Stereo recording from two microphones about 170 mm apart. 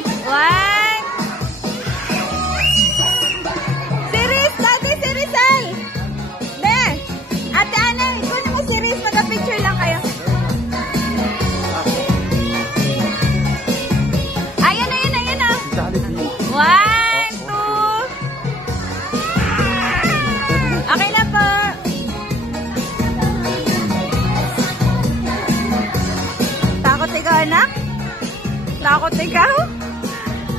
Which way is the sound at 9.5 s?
5° right (ahead or behind).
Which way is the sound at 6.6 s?
Centre (ahead or behind).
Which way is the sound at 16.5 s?
Centre (ahead or behind).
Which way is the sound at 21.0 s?
10° left (ahead or behind).